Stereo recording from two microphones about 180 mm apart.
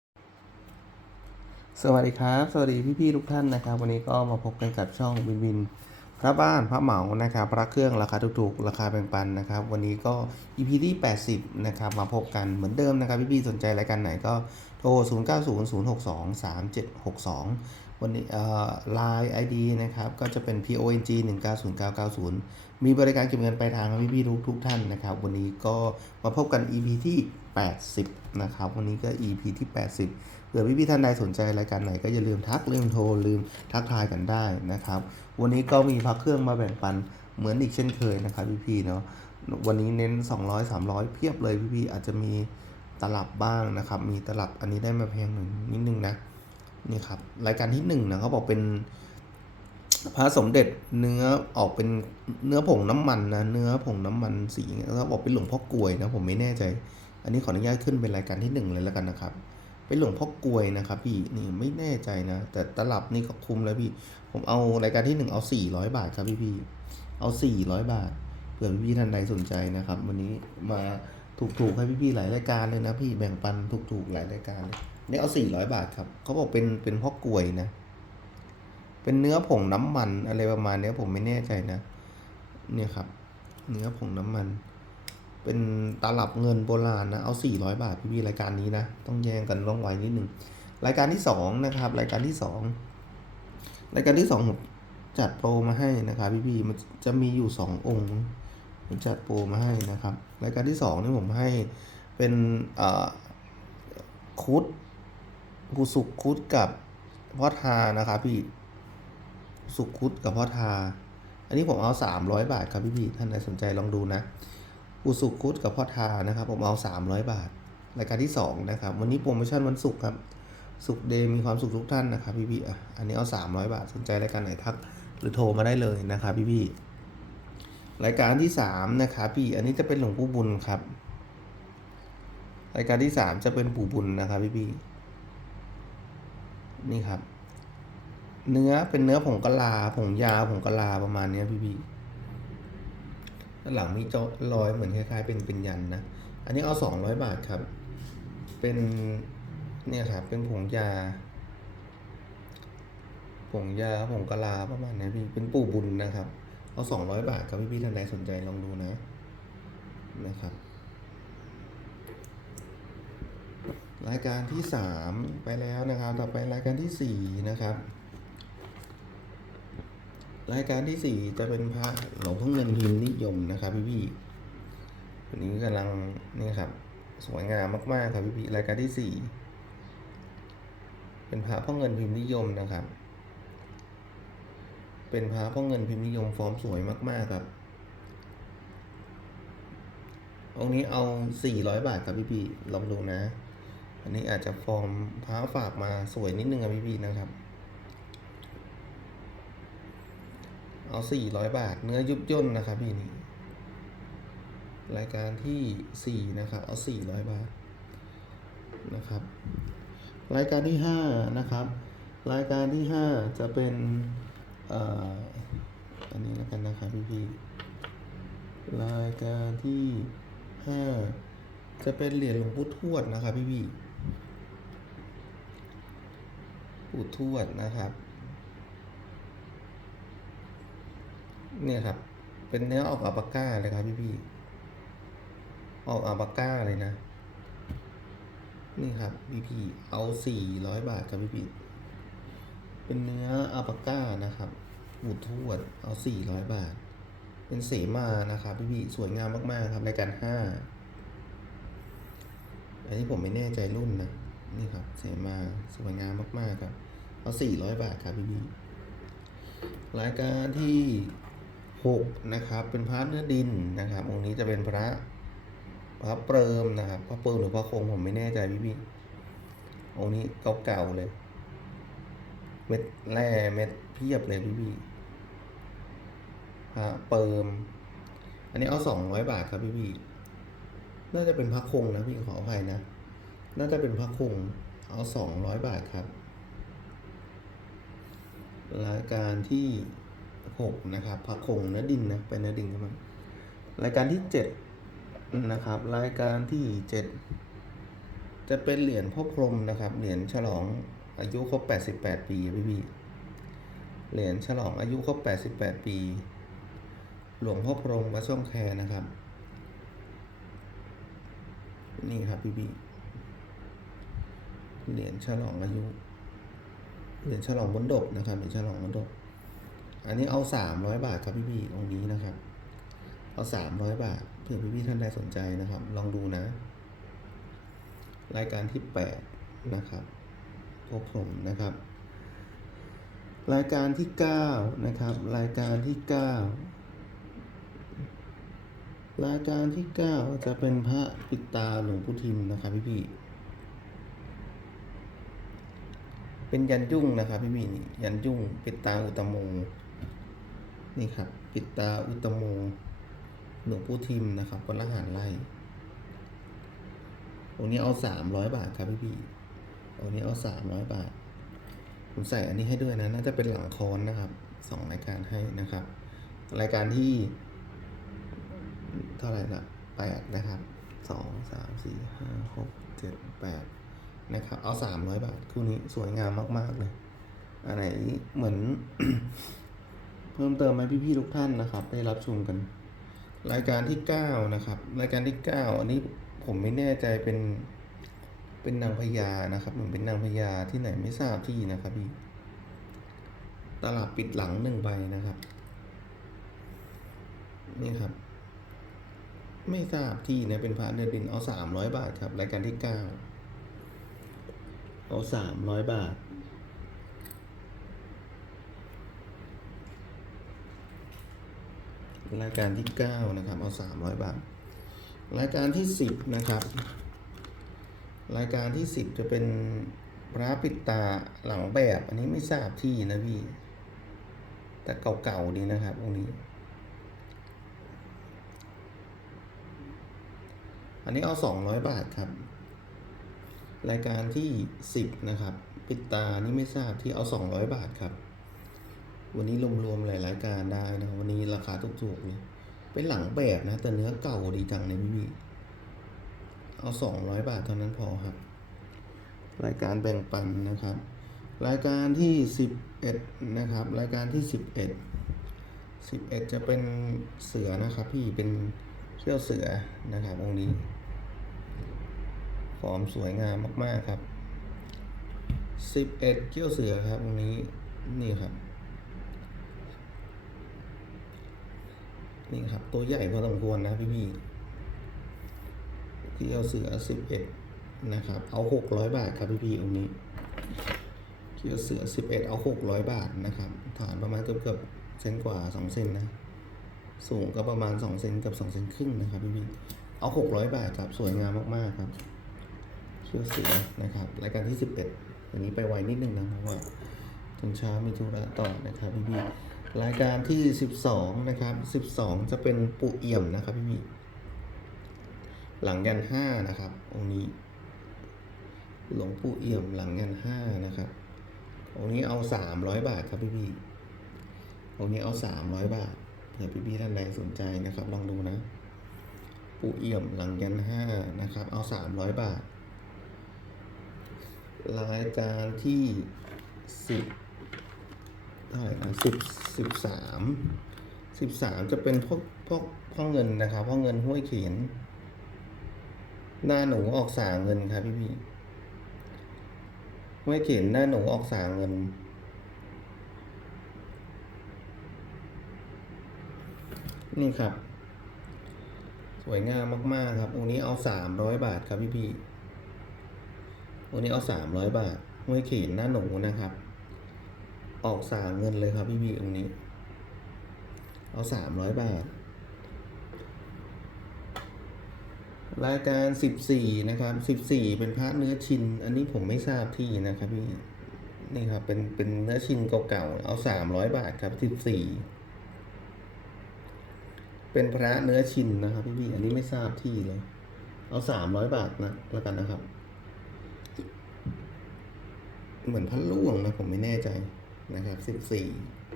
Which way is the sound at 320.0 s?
30° left (ahead or behind).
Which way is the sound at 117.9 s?
25° left (ahead or behind).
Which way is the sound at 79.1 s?
20° left (ahead or behind).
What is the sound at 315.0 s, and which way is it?
Speech, 30° left (ahead or behind).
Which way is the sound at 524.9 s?
25° left (ahead or behind).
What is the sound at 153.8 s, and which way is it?
Speech, 25° left (ahead or behind).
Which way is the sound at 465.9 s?
25° left (ahead or behind).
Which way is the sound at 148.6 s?
20° left (ahead or behind).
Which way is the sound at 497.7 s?
30° left (ahead or behind).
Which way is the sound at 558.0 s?
25° left (ahead or behind).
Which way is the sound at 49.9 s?
20° left (ahead or behind).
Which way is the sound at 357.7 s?
30° left (ahead or behind).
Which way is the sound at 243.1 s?
25° left (ahead or behind).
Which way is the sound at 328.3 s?
25° left (ahead or behind).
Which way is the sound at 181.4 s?
25° left (ahead or behind).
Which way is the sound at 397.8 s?
25° left (ahead or behind).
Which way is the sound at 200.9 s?
25° left (ahead or behind).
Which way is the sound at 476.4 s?
30° left (ahead or behind).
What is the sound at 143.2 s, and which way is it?
Speech, 25° left (ahead or behind).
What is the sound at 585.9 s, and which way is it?
Speech, 25° left (ahead or behind).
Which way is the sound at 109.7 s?
20° left (ahead or behind).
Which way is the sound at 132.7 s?
25° left (ahead or behind).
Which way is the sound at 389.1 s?
25° left (ahead or behind).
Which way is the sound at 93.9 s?
35° left (ahead or behind).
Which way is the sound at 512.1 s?
25° left (ahead or behind).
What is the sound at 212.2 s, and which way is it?
Speech, 25° left (ahead or behind).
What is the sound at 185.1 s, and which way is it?
Speech, 25° left (ahead or behind).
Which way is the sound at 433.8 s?
25° left (ahead or behind).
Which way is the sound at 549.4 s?
30° left (ahead or behind).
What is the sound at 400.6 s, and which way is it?
Speech, 30° left (ahead or behind).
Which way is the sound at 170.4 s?
25° left (ahead or behind).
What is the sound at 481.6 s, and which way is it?
Speech, 30° left (ahead or behind).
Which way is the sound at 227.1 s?
25° left (ahead or behind).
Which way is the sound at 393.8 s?
25° left (ahead or behind).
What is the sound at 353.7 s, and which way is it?
Speech, 30° left (ahead or behind).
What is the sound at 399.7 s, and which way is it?
A man's voice, 30° left (ahead or behind).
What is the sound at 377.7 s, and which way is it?
A man's voice, 15° left (ahead or behind).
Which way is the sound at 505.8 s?
25° left (ahead or behind).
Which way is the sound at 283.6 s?
30° left (ahead or behind).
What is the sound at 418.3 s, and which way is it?
Speech, 25° left (ahead or behind).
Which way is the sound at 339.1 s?
25° left (ahead or behind).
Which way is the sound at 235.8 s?
25° left (ahead or behind).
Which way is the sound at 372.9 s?
20° left (ahead or behind).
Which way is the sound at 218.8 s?
20° left (ahead or behind).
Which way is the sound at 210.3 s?
25° left (ahead or behind).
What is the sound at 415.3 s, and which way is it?
Speech, 30° left (ahead or behind).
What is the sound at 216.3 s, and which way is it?
Speech, 25° left (ahead or behind).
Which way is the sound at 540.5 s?
25° left (ahead or behind).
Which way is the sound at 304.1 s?
25° left (ahead or behind).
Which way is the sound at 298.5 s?
25° left (ahead or behind).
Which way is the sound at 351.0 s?
30° left (ahead or behind).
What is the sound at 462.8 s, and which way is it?
Speech, 25° left (ahead or behind).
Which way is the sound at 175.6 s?
25° left (ahead or behind).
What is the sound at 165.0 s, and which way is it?
Speech, 25° left (ahead or behind).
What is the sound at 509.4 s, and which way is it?
Speech, 25° left (ahead or behind).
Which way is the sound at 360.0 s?
30° left (ahead or behind).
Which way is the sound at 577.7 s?
25° left (ahead or behind).